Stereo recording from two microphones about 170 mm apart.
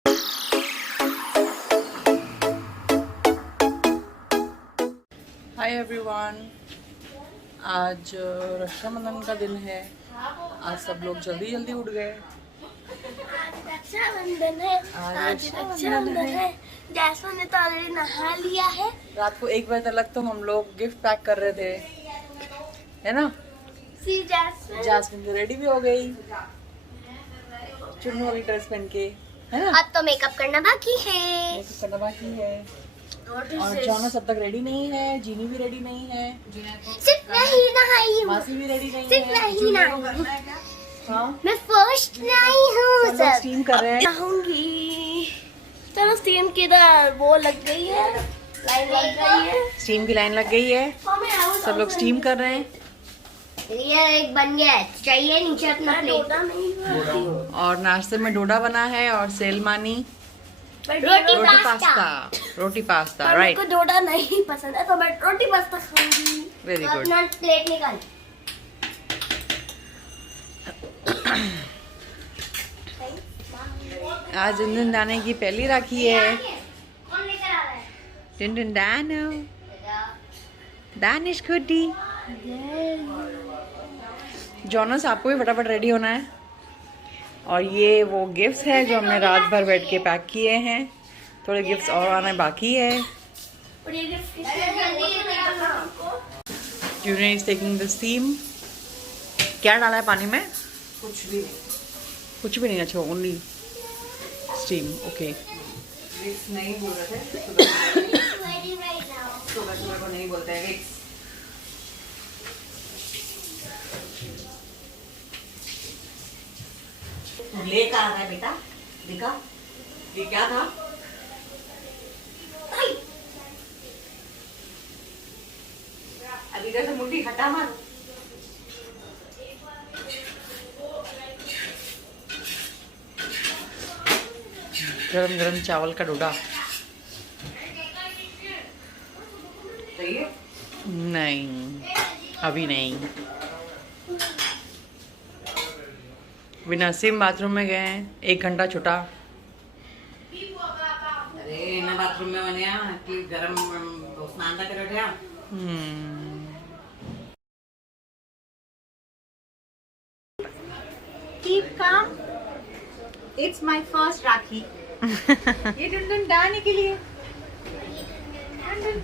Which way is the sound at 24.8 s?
30° right (ahead or behind).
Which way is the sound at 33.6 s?
35° right (ahead or behind).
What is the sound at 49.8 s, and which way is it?
Speech, 5° left (ahead or behind).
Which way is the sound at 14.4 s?
50° left (ahead or behind).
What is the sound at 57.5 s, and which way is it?
Speech, centre (ahead or behind).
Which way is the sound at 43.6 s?
5° left (ahead or behind).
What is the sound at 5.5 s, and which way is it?
Speech, centre (ahead or behind).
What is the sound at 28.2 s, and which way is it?
A woman's voice, 30° right (ahead or behind).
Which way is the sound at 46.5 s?
50° left (ahead or behind).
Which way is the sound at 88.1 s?
5° left (ahead or behind).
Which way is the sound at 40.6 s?
15° left (ahead or behind).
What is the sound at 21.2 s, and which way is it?
A child's voice, centre (ahead or behind).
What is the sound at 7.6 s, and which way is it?
Speech, centre (ahead or behind).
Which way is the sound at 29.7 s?
Centre (ahead or behind).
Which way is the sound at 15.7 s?
5° left (ahead or behind).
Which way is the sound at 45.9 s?
65° left (ahead or behind).